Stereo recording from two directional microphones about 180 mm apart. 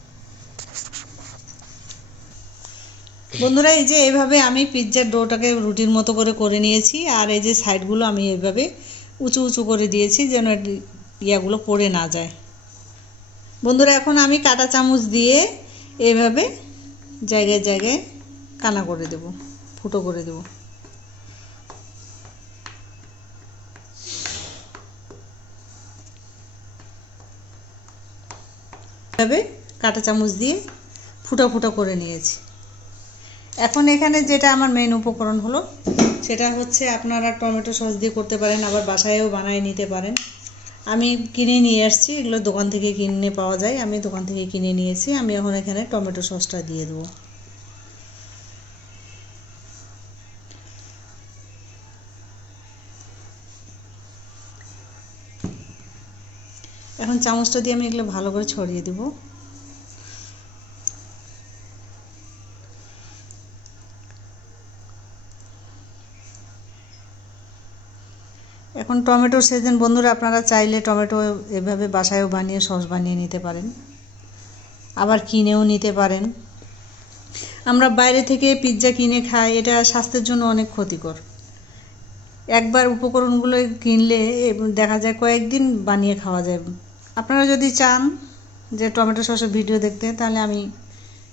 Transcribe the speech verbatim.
বন্ধুরা এই যে এইভাবে আমি পিৎজার ডোটাকে রুটির মতো করে করে নিয়েছি আর এই যে সাইডগুলো আমি এইভাবে উঁচু উঁচু করে দিয়েছি যেন ইয়াগুলো পড়ে না যায়। বন্ধুরা এখন আমি কাঁটা চামচ দিয়ে এইভাবে জায়গায় জায়গায় কানা করে দেব, ফুটো করে দেব। এইভাবে কাঁটা চামচ দিয়ে ফুটো ফুটো করে নিয়েছি। এখন এখানে যেটা আমার মেন উপকরণ হলো সেটা হচ্ছে আপনারা টমেটো সস দিয়ে করতে পারেন, আবার বাসায়ও বানিয়ে নিতে পারেন। আমি কিনে নিয়ে আসছি, এগুলো দোকান থেকে কিনে পাওয়া যায়, আমি দোকান থেকে কিনে নিয়েছি। আমি এখন এখানে টমেটো সসটা দিয়ে দেবো। এখন চামচটা দিয়ে আমি এগুলো ভালো করে ছড়িয়ে দেবো। এখন টমেটোর সিজন বন্ধুরা, আপনারা চাইলে টমেটো এভাবে বাসায়ও বানিয়ে সস বানিয়ে নিতে পারেন, আবার কিনেও নিতে পারেন। আমরা বাইরে থেকে পিৎজা কিনে খাই, এটা স্বাস্থ্যের জন্য অনেক ক্ষতিকর। একবার উপকরণগুলো কিনলে দেখা যায় কয়েকদিন বানিয়ে খাওয়া যায়। আপনারা যদি চান যে টমেটো সসের ভিডিও দেখতে, তাহলে আমি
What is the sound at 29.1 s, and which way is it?
A woman's voice, 25° left (ahead or behind).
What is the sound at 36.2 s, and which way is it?
A woman's voice, 40° left (ahead or behind).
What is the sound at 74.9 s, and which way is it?
A man's voice, 25° left (ahead or behind).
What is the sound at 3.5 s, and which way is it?
A woman's voice, 25° left (ahead or behind).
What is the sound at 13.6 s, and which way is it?
A woman's voice, 30° left (ahead or behind).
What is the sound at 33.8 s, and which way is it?
A woman's voice, 20° left (ahead or behind).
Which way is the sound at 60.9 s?
5° right (ahead or behind).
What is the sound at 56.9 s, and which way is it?
A woman's voice, 30° left (ahead or behind).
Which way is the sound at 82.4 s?
25° left (ahead or behind).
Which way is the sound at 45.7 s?
25° left (ahead or behind).